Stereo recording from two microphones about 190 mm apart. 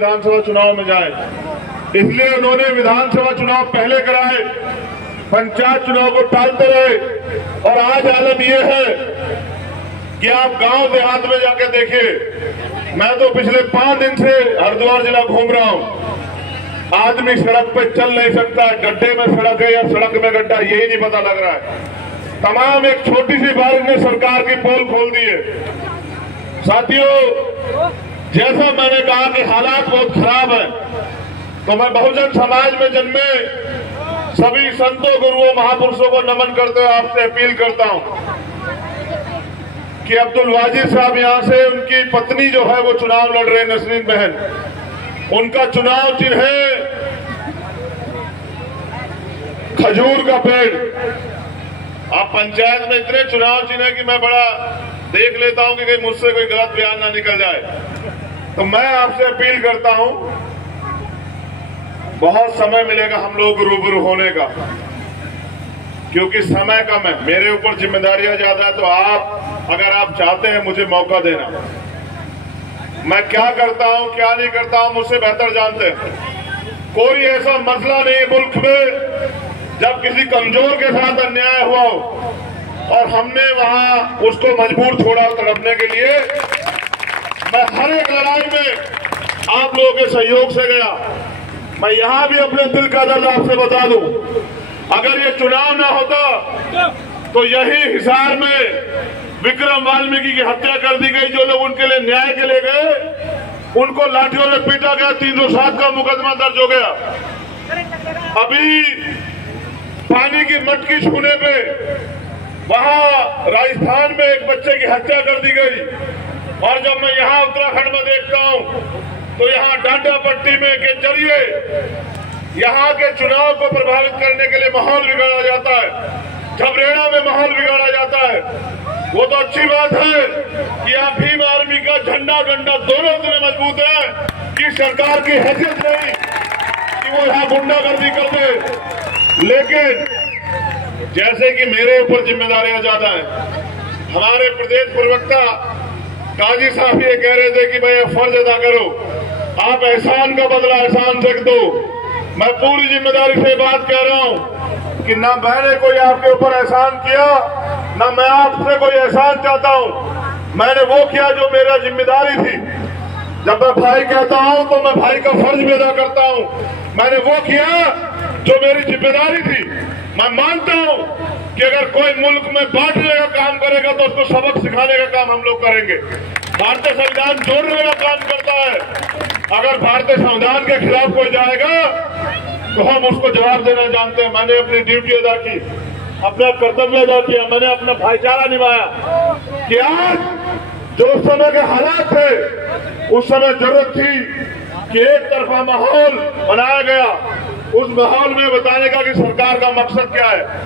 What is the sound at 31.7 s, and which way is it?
A man's voice, 65° right (ahead or behind).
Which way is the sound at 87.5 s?
60° right (ahead or behind).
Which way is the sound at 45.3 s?
60° right (ahead or behind).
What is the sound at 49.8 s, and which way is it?
A man's voice, 60° right (ahead or behind).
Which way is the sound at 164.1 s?
10° left (ahead or behind).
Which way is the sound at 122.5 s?
70° right (ahead or behind).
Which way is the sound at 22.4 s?
70° right (ahead or behind).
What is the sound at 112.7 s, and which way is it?
A man's voice, 70° right (ahead or behind).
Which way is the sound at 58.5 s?
70° right (ahead or behind).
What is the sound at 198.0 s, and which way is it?
A man's voice, 35° right (ahead or behind).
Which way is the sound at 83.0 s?
50° right (ahead or behind).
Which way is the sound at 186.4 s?
40° right (ahead or behind).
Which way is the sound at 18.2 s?
70° right (ahead or behind).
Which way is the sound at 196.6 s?
Centre (ahead or behind).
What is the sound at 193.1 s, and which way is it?
A man's voice, 15° left (ahead or behind).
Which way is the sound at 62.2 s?
70° right (ahead or behind).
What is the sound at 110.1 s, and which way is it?
A man's voice, 70° right (ahead or behind).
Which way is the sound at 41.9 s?
60° right (ahead or behind).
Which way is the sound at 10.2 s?
55° right (ahead or behind).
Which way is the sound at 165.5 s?
55° right (ahead or behind).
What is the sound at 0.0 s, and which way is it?
A man's voice, 60° right (ahead or behind).